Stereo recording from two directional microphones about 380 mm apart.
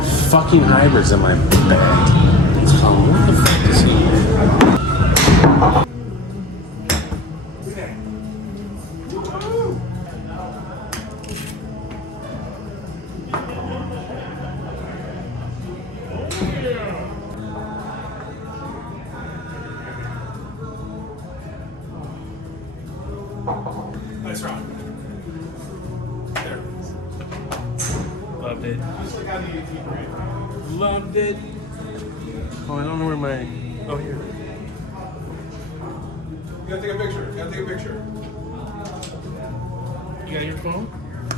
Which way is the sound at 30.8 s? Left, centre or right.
Centre.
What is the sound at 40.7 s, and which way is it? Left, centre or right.
Speech, right.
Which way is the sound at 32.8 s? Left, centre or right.
Centre.